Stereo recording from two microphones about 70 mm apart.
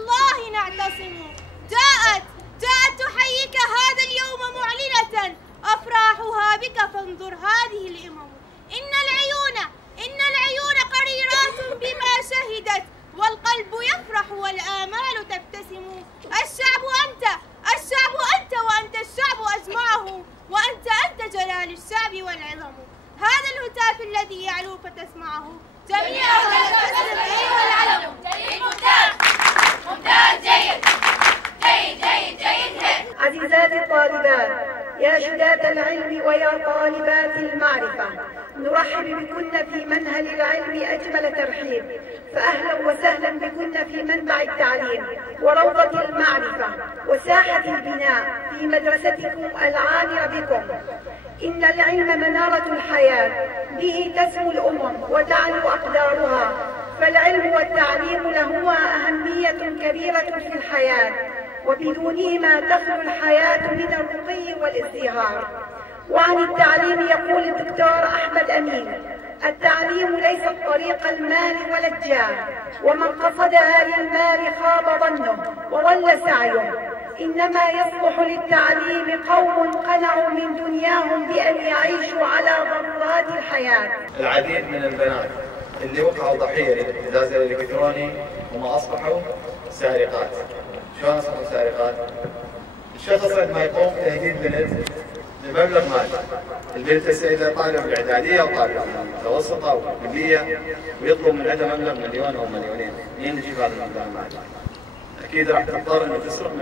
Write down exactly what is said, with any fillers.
الله نعتصم. جاءت جاءت تحييك هذا اليوم معلنة أفراحها بك، فانظر هذه الإمم. إن العيون إن العيون قريرات بما شهدت، والقلب يفرح والآمال تبتسم. الشعب أنت الشعب أنت وأنت الشعب أجمعه، وأنت أنت جلال الشعب والعظم. هذا الهتاف الذي يعلو فتسمعه جميعا تبتسم أيها العلم. جيد ممتاز ممتاز جيد جيد جيد جيد جيد. عزيزاتي الطالبات، يا شداد العلم ويا طالبات المعرفة، نرحب بكن في منهل العلم أجمل ترحيب، فأهلا وسهلا بكن في منبع التعليم وروضة المعرفة وساحة البناء في مدرستكم العامرة بكم. إن العلم منارة الحياة، به تسمو الأمم وتعلو أقدارها، فالعلم والتعليم لهما أهمية كبيرة في الحياة، وبدونهما تخلو الحياة من الرقي والازدهار. وعن التعليم يقول الدكتور أحمد أمين: التعليم ليس طريق المال ولا الجاه، ومن قصدها للمال خاب ظنه وضل سعيه، إنما يصلح للتعليم قوم قنعوا من دنياهم بأن يعيشوا على ضرورات الحياة. العديد من البنات اللي وقعوا ضحية للابتزاز الإلكتروني هم أصبحوا سارقات. شلون أصبحوا سارقات؟ الشخص عندما يقوم بتهديد بنت بمبلغ مالي، البنت السيدة طالبة بالإعدادية أو طالبة متوسطة أو كلية، ويطلب من عندها مبلغ مليون أو مليونين، مين اللي يجيب هذا المبلغ المالي؟ أكيد راح تضطر إنه تسرق من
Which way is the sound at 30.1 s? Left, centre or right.
Centre.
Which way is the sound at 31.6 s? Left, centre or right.
Centre.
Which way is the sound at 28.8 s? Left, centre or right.
Right.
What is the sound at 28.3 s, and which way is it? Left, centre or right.
Speech, centre.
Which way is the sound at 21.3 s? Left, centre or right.
Centre.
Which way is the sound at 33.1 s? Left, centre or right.
Right.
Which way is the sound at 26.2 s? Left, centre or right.
Right.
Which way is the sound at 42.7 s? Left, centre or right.
Right.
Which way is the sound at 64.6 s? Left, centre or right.
Right.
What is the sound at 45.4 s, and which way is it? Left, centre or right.
A man's voice, right.